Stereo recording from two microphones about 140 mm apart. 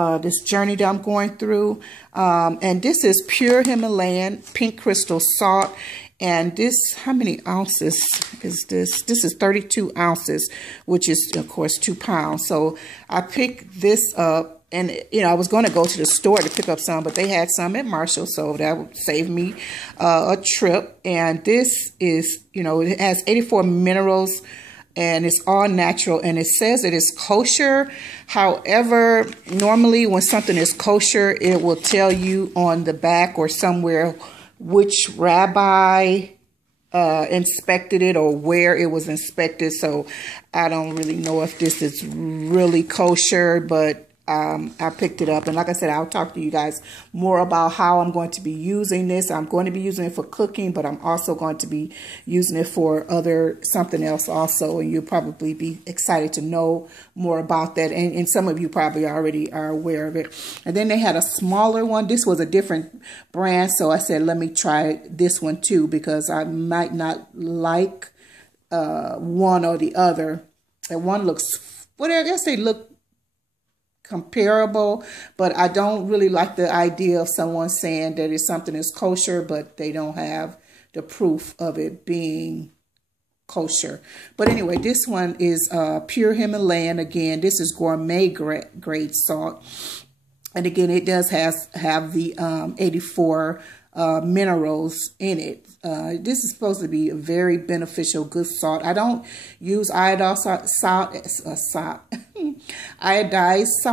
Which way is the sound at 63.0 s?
5° right (ahead or behind).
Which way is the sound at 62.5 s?
25° right (ahead or behind).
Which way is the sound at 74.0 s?
5° right (ahead or behind).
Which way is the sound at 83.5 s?
5° right (ahead or behind).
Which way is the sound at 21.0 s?
5° left (ahead or behind).